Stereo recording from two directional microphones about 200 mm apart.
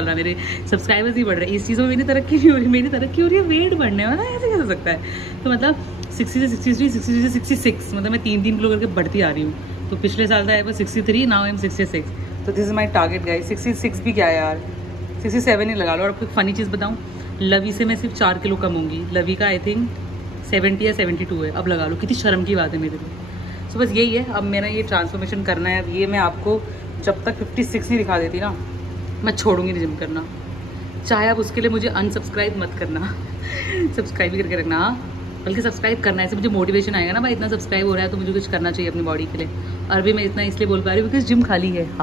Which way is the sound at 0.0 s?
25° right (ahead or behind).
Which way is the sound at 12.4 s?
15° right (ahead or behind).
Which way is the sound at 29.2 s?
20° right (ahead or behind).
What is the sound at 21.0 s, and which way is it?
Speech, 25° right (ahead or behind).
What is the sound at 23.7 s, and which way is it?
Speech, 20° right (ahead or behind).